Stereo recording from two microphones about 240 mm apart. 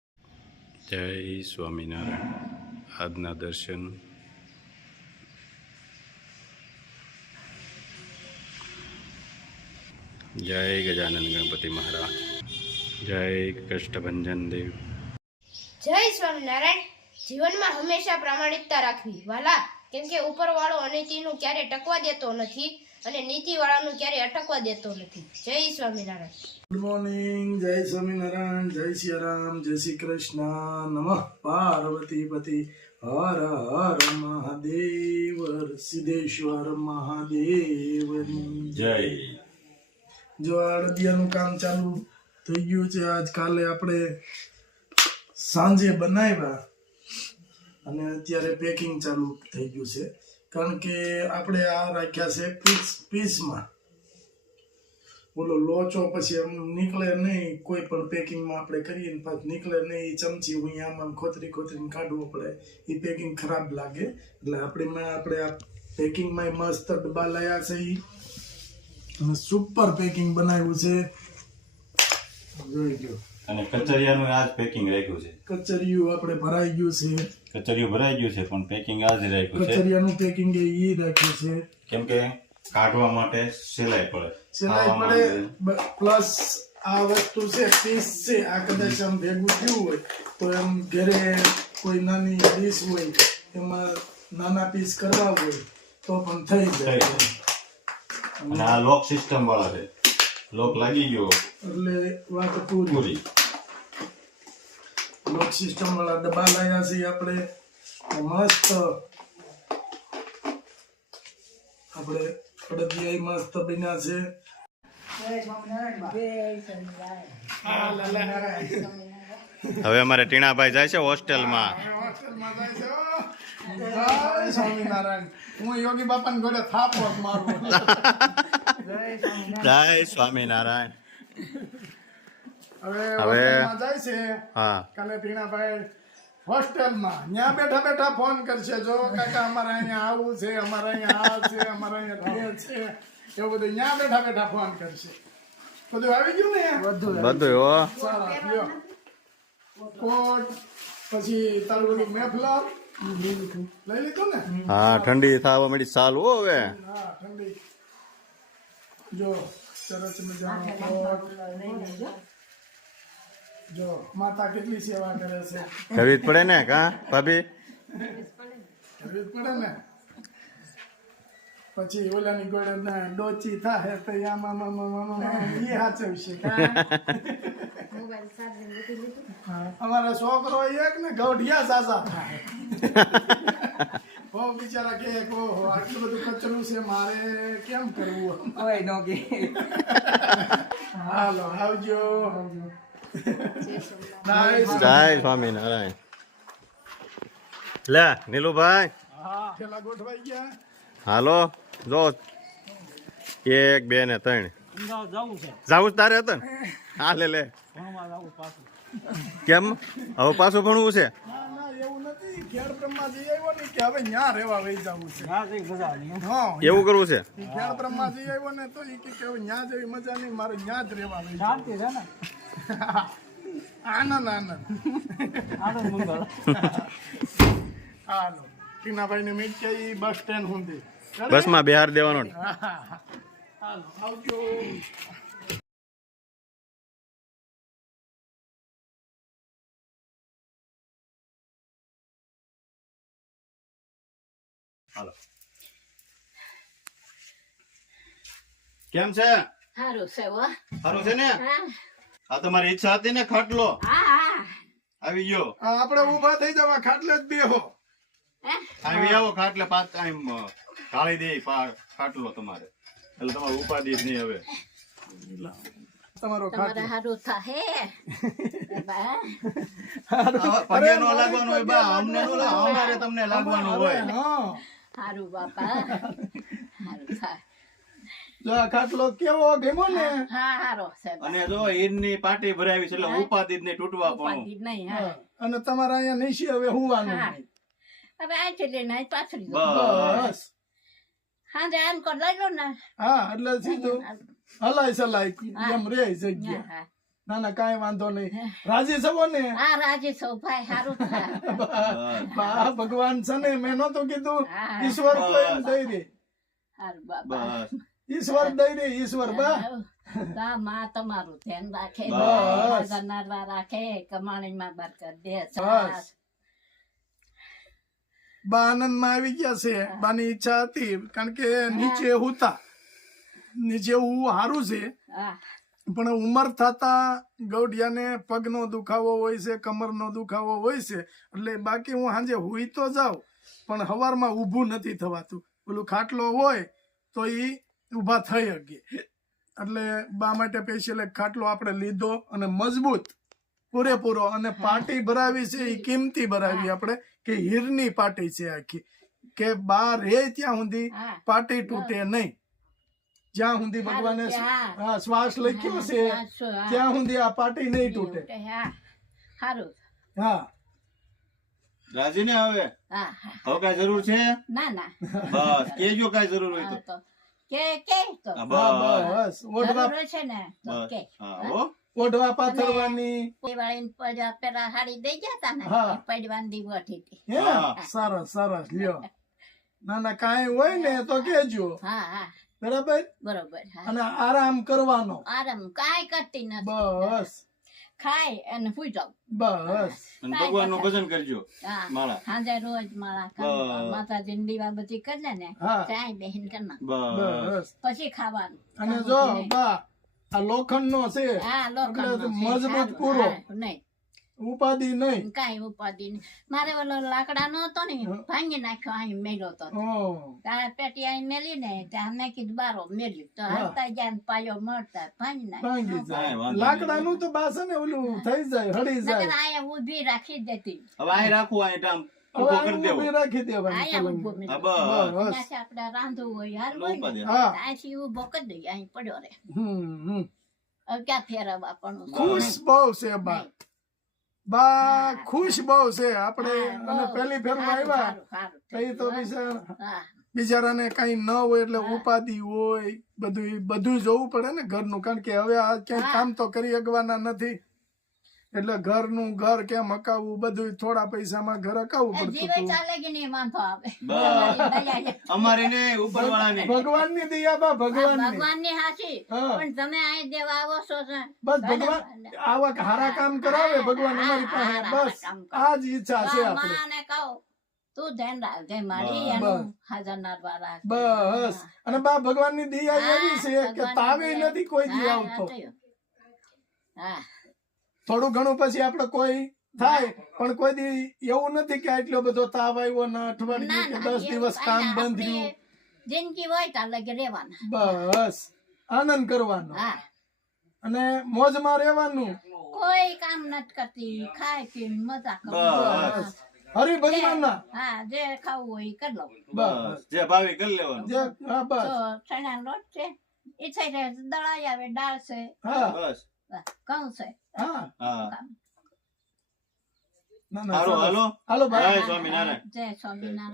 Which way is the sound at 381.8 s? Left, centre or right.
Centre.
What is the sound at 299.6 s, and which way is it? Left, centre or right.
Speech, centre.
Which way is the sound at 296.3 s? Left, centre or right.
Centre.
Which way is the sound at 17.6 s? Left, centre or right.
Right.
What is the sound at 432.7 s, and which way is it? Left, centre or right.
A man's voice, centre.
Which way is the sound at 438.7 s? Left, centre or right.
Centre.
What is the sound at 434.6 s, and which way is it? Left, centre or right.
A man's voice, centre.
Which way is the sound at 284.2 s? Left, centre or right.
Centre.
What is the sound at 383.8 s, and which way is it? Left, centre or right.
Speech, centre.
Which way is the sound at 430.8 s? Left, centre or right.
Centre.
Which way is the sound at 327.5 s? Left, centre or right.
Centre.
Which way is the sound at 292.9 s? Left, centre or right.
Centre.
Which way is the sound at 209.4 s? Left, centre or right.
Centre.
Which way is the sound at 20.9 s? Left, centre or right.
Right.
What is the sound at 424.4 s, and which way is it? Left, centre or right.
Speech, centre.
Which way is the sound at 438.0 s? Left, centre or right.
Centre.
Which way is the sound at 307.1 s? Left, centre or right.
Centre.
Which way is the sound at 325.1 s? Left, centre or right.
Centre.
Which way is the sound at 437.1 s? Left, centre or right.
Centre.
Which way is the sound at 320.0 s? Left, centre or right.
Centre.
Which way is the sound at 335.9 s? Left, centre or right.
Centre.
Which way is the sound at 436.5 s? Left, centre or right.
Centre.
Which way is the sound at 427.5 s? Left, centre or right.
Centre.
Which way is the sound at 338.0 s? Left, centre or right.
Centre.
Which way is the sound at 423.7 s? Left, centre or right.
Centre.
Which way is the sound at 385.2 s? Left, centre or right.
Centre.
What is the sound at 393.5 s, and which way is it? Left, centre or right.
A woman's voice, centre.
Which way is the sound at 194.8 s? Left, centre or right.
Centre.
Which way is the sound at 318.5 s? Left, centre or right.
Centre.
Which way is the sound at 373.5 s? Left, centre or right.
Centre.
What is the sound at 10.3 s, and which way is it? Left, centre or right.
Speech, centre.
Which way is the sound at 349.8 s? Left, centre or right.
Centre.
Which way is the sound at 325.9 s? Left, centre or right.
Centre.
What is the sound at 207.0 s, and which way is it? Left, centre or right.
Speech, centre.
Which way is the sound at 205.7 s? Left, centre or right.
Centre.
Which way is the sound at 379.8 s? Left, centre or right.
Centre.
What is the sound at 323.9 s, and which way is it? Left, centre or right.
Speech, centre.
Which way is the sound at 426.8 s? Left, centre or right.
Centre.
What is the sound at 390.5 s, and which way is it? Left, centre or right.
A man's voice, centre.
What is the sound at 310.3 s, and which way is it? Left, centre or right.
Speech, centre.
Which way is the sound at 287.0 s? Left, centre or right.
Centre.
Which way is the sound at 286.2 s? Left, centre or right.
Centre.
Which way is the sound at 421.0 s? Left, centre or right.
Centre.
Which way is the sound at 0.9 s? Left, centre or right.
Centre.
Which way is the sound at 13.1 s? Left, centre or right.
Centre.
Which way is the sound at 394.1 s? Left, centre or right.
Centre.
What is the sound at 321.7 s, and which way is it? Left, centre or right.
Speech, centre.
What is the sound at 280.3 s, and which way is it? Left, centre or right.
Speech, centre.